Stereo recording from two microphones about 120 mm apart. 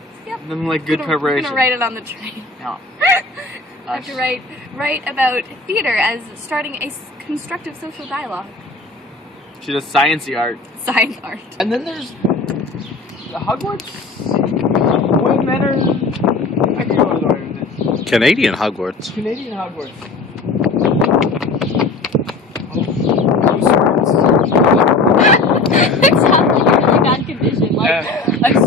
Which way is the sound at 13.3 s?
5° left (ahead or behind).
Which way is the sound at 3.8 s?
5° right (ahead or behind).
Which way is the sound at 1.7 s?
20° right (ahead or behind).